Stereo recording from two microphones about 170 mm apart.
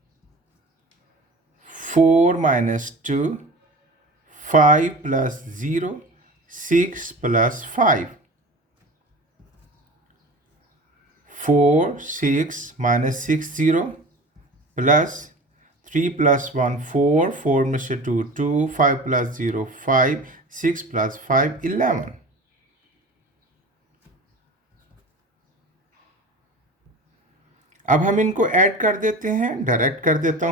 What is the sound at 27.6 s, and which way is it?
Speech, 50° right (ahead or behind).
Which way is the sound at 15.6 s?
50° right (ahead or behind).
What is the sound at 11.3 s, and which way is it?
Speech, 50° right (ahead or behind).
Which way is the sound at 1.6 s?
50° right (ahead or behind).